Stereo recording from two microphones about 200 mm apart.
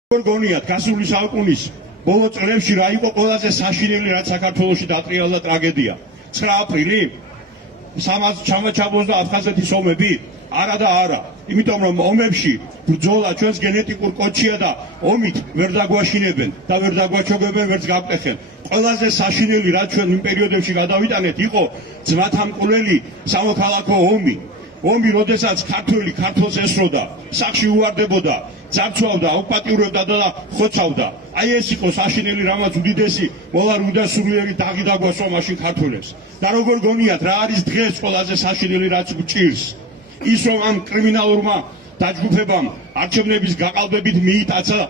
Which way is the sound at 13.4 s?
55° right (ahead or behind).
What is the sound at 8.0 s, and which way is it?
A man's voice, 55° right (ahead or behind).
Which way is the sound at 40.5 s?
45° right (ahead or behind).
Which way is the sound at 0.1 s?
50° right (ahead or behind).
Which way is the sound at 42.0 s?
60° right (ahead or behind).